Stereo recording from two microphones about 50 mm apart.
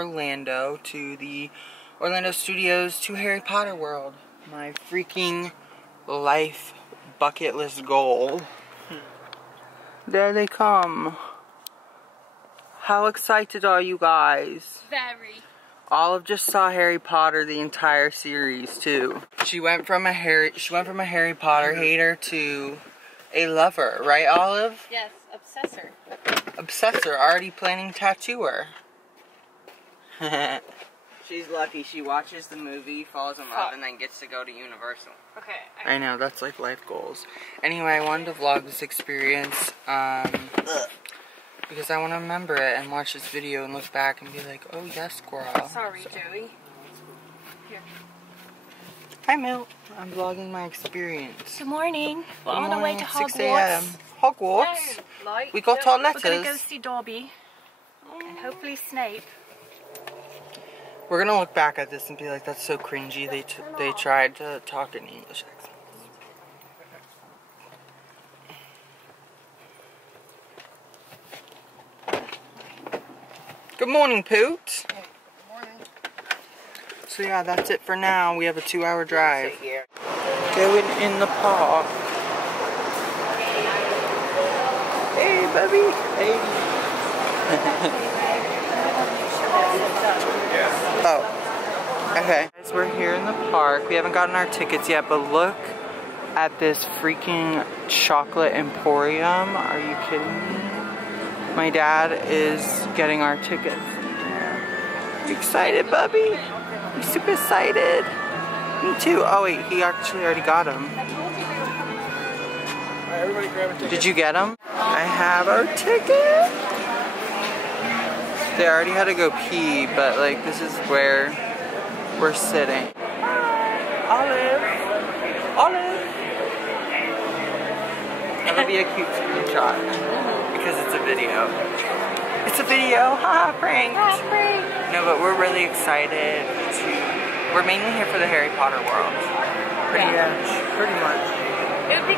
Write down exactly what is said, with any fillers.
Orlando to the Orlando Studios to Harry Potter World. My freaking life bucket list goal. There they come. How excited are you guys? Very. Olive just saw Harry Potter the entire series too. She went from a Harry she went from a Harry Potter hater to a lover, right, Olive? Yes, obsessor. Obsessor, already planning tattooer. She's lucky. She watches the movie, falls in love, and then gets to go to Universal. Okay. I, I know, that's like life goals. Anyway, I wanted to vlog this experience um, because I want to remember it and watch this video and look back and be like, oh yes, squirrel. Sorry, so. Joey. Here. Hi, Milt. I'm vlogging my experience. Good morning. We're on our way to Hogwarts. six A M Hogwarts? No, like, we got our letters. We're going to go see Dobby. And hopefully Snape. We're gonna look back at this and be like, that's so cringy. They t they tried to talk in English accents. Good morning, Poot. Good morning. So yeah, that's it for now. We have a two-hour drive. Going in the park. Hey, baby. Hey. Oh, okay. Guys, we're here in the park. We haven't gotten our tickets yet, but look at this freaking chocolate emporium. Are you kidding me? My dad is getting our tickets. You excited, Bubby? You super excited? Me too. Oh wait, he actually already got them. Everybody grab a ticket. Did you get them? I have our ticket. They already had to go pee, but like this is where we're sitting. Hi, Olive. Olive. That'll be a cute screenshot because it's a video. It's a video. Haha, pranked. Ha, pranked. No, but we're really excited to. We're mainly here for the Harry Potter world. Pretty yeah. much. Pretty much.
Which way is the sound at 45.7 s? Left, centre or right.
Left.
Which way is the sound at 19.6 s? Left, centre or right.
Centre.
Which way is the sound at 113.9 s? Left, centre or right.
Centre.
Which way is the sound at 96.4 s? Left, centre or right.
Left.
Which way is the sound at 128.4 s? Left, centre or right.
Left.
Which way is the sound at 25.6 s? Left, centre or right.
Left.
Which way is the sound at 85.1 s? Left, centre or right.
Right.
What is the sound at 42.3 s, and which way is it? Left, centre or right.
Speech, centre.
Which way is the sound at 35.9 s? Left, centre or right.
Right.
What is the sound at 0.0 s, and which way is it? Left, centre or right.
Speech, centre.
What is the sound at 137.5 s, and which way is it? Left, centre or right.
Speech, centre.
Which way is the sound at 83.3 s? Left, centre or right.
Right.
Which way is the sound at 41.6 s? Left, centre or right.
Left.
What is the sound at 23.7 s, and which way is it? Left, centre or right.
Speech, centre.